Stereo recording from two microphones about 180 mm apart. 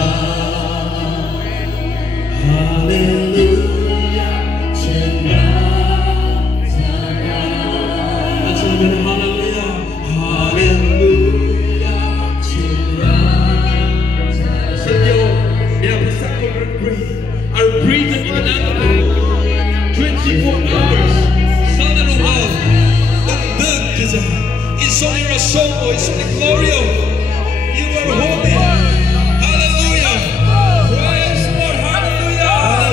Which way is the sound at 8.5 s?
35° left (ahead or behind).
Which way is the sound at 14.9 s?
55° left (ahead or behind).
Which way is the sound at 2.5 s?
25° left (ahead or behind).